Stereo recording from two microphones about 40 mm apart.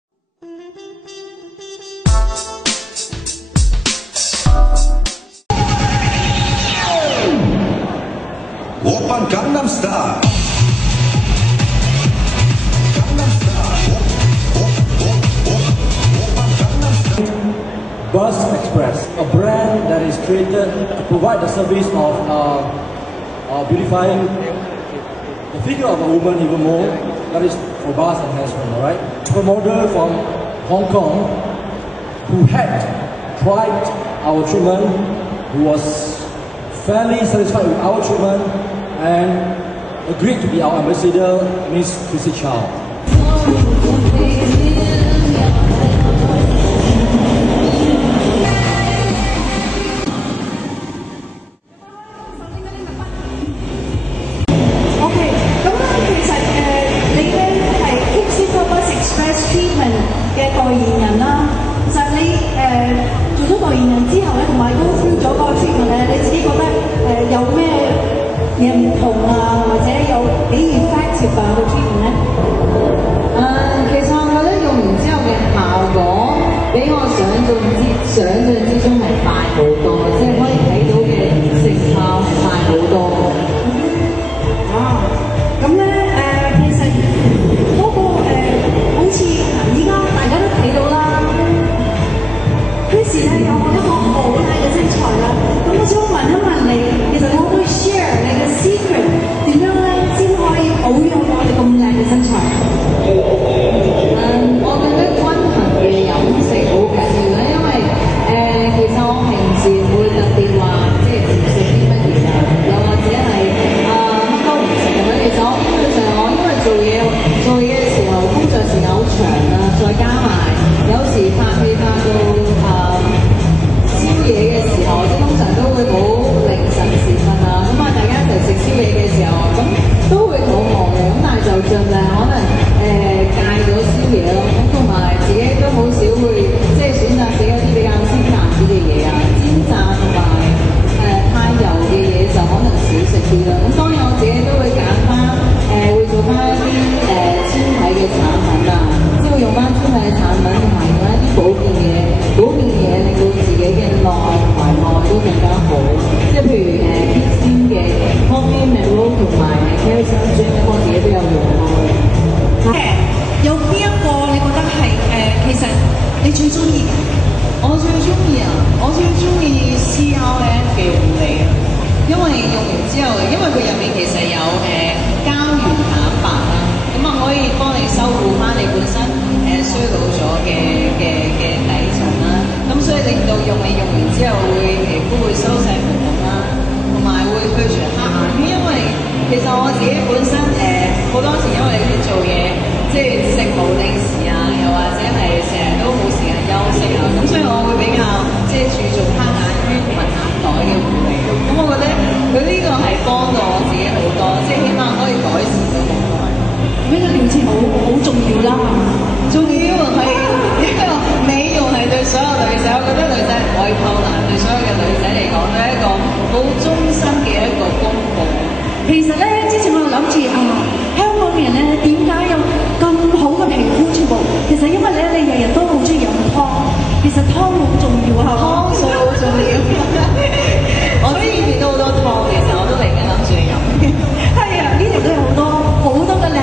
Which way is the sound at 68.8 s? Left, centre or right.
Centre.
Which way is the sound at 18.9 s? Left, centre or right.
Left.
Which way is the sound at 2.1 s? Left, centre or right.
Centre.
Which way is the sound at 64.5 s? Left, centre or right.
Left.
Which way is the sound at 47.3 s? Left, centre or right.
Centre.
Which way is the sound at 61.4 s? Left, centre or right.
Centre.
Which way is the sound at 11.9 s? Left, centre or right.
Centre.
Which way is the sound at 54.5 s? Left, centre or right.
Centre.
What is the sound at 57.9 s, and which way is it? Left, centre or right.
Music, centre.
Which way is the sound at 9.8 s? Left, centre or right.
Centre.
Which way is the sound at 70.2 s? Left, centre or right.
Centre.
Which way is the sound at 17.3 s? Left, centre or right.
Centre.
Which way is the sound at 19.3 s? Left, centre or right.
Centre.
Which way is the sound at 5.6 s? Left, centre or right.
Centre.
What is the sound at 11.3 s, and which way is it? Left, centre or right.
Music, centre.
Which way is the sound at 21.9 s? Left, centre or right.
Centre.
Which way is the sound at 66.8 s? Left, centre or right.
Left.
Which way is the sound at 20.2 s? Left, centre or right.
Centre.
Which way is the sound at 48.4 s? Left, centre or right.
Left.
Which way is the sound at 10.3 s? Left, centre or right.
Centre.